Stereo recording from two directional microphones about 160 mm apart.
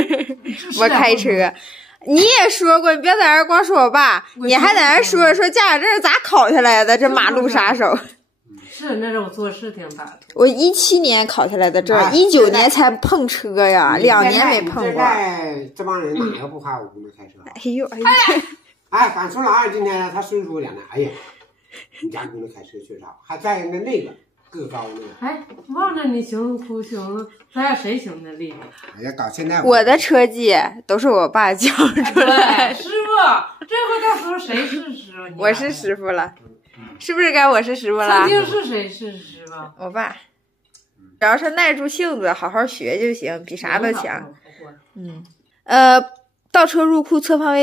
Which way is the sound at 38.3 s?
15° left (ahead or behind).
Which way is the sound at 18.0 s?
20° left (ahead or behind).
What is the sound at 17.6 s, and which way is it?
A woman's voice, 5° left (ahead or behind).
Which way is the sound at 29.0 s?
80° right.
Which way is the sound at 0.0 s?
5° right (ahead or behind).